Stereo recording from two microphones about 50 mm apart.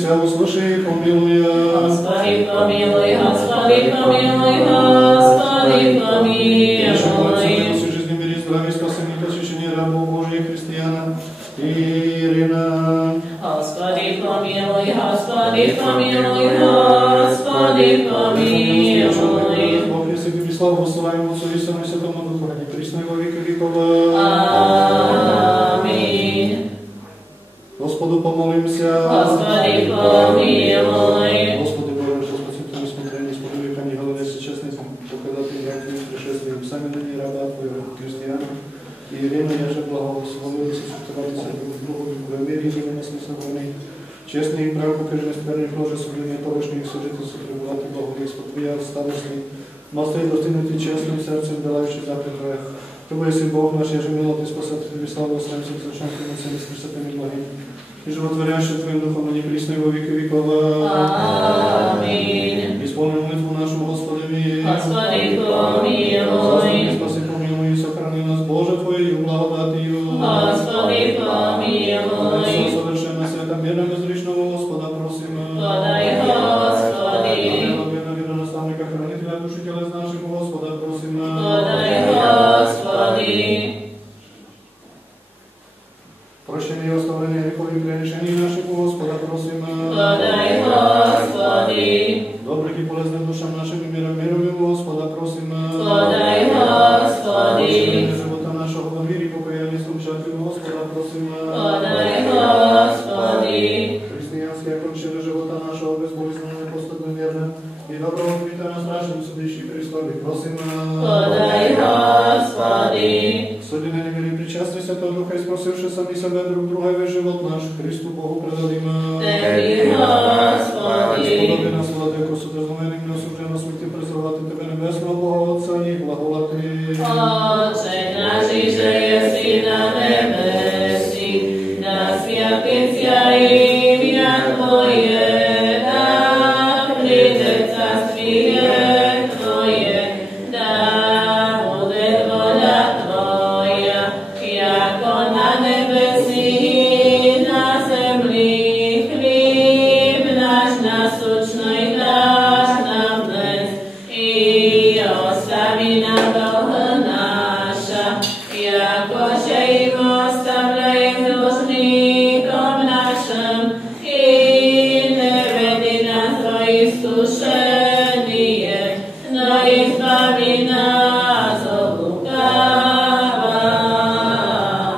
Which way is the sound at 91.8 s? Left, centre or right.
Centre.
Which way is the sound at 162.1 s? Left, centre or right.
Centre.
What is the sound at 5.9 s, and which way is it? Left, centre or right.
Chant, centre.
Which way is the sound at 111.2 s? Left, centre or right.
Right.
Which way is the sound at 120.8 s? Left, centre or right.
Centre.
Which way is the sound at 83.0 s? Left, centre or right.
Right.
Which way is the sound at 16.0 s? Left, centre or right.
Centre.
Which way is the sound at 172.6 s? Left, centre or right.
Centre.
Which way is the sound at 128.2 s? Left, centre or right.
Right.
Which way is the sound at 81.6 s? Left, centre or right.
Centre.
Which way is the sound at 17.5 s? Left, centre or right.
Centre.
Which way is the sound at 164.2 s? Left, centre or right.
Centre.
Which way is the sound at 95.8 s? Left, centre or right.
Centre.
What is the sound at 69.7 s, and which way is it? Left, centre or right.
Chant, centre.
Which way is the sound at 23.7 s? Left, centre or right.
Centre.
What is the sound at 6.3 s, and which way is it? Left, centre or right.
Mantra, centre.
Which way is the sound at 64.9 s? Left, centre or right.
Centre.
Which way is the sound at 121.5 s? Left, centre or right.
Centre.